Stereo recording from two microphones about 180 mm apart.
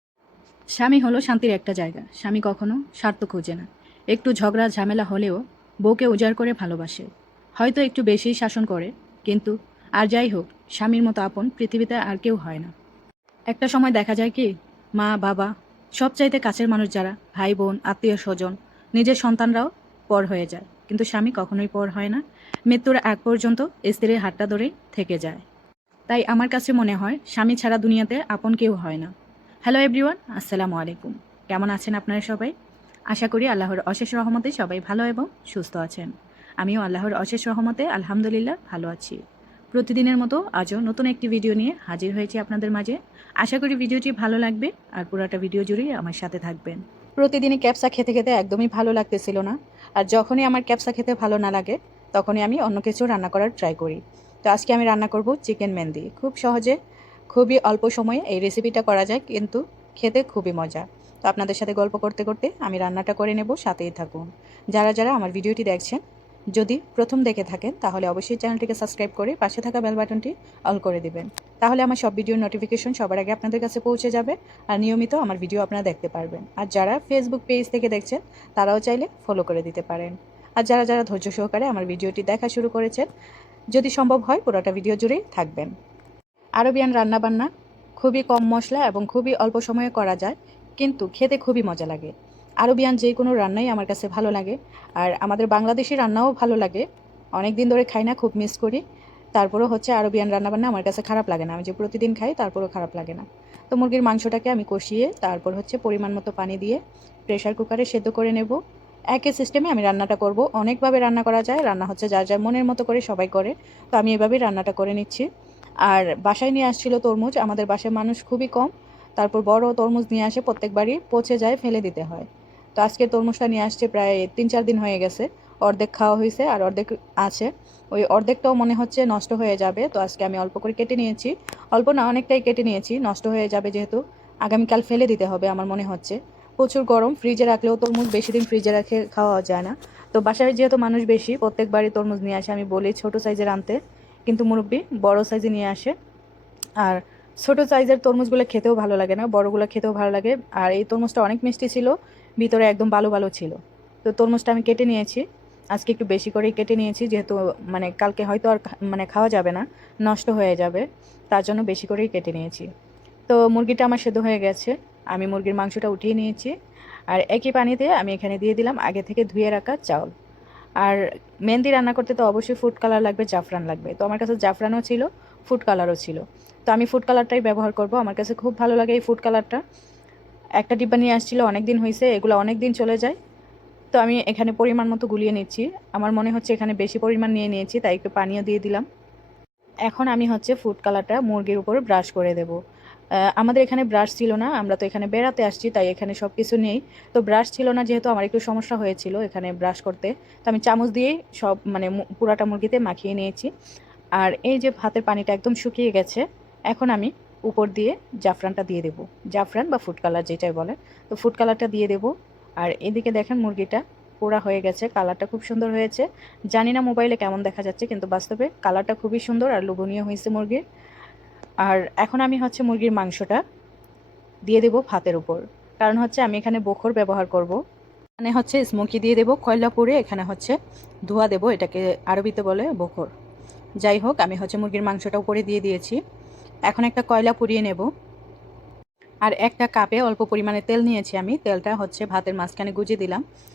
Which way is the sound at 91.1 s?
5° left (ahead or behind).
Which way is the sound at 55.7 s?
15° right (ahead or behind).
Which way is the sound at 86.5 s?
Centre (ahead or behind).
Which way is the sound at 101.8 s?
20° right (ahead or behind).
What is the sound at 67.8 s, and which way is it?
A woman's voice, 15° right (ahead or behind).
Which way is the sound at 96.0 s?
20° right (ahead or behind).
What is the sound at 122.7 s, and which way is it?
A woman's voice, 20° right (ahead or behind).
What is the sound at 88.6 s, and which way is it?
Speech, 15° right (ahead or behind).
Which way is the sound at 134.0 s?
15° right (ahead or behind).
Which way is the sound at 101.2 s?
Centre (ahead or behind).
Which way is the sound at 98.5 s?
25° right (ahead or behind).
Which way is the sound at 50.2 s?
10° right (ahead or behind).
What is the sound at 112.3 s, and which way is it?
A woman's voice, 25° right (ahead or behind).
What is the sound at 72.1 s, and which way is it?
A woman's voice, 10° right (ahead or behind).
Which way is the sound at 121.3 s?
25° right (ahead or behind).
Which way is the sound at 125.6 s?
20° right (ahead or behind).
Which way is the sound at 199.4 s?
Centre (ahead or behind).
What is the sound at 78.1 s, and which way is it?
A woman's voice, 20° right (ahead or behind).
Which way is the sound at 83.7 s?
15° right (ahead or behind).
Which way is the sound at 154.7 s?
Centre (ahead or behind).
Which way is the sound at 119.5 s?
25° right (ahead or behind).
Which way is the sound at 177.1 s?
5° right (ahead or behind).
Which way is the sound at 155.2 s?
5° right (ahead or behind).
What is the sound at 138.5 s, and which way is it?
Speech, 15° left (ahead or behind).